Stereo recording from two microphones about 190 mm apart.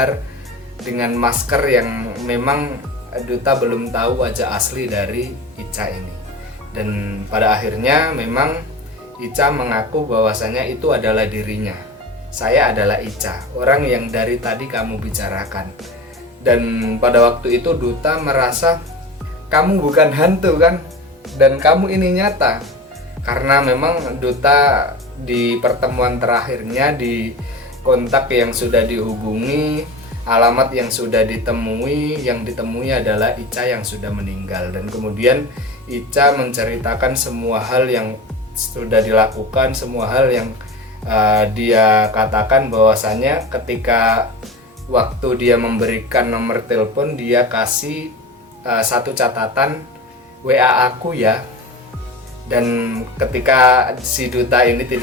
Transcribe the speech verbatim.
dengan masker yang memang Duta belum tahu wajah asli dari Ica ini. Dan pada akhirnya memang Ica mengaku bahwasanya itu adalah dirinya. Saya adalah Ica, orang yang dari tadi kamu bicarakan. Dan pada waktu itu Duta merasa kamu bukan hantu kan, dan kamu ini nyata. Karena memang Duta di pertemuan terakhirnya, di kontak yang sudah dihubungi, alamat yang sudah ditemui, yang ditemui adalah Ica yang sudah meninggal. Dan kemudian Ica menceritakan semua hal yang sudah dilakukan, semua hal yang uh, dia katakan bahwasanya ketika waktu dia memberikan nomor telepon, dia kasih uh, satu catatan, W A aku ya. Dan ketika si Duta ini tidak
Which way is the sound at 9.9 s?
30° right (ahead or behind).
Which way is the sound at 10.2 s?
10° right (ahead or behind).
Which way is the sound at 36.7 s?
15° right (ahead or behind).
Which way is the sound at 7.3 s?
10° right (ahead or behind).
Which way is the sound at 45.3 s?
10° right (ahead or behind).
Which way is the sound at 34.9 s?
Centre (ahead or behind).